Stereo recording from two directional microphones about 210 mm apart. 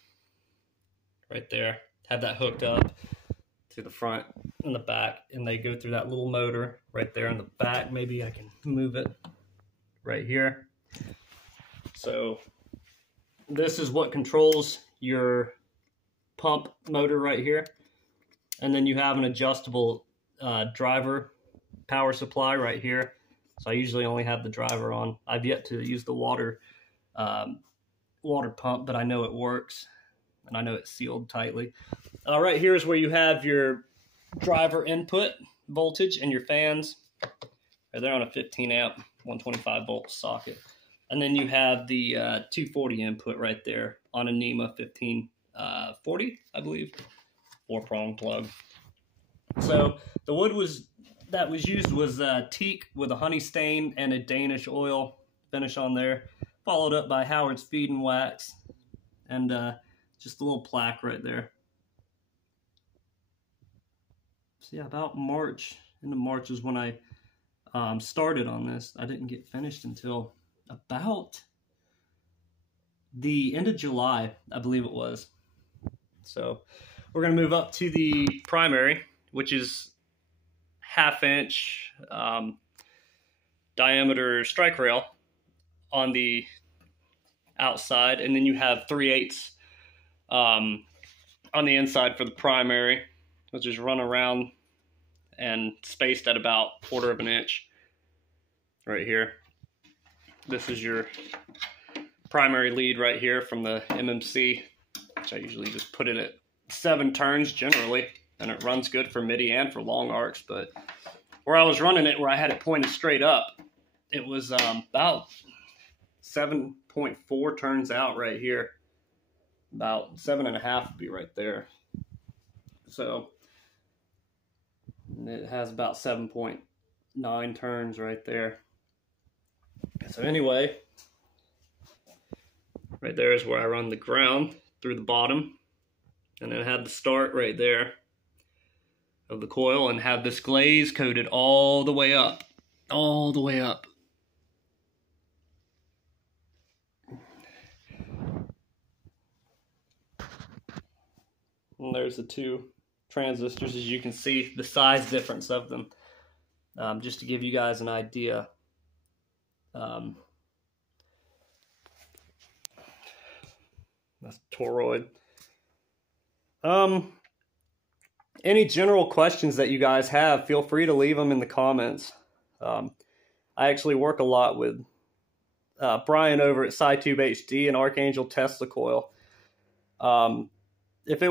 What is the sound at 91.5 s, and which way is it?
Speech, 10° left (ahead or behind).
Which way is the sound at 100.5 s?
5° left (ahead or behind).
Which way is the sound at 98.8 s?
5° left (ahead or behind).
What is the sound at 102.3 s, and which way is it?
Speech, 10° left (ahead or behind).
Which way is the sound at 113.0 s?
Centre (ahead or behind).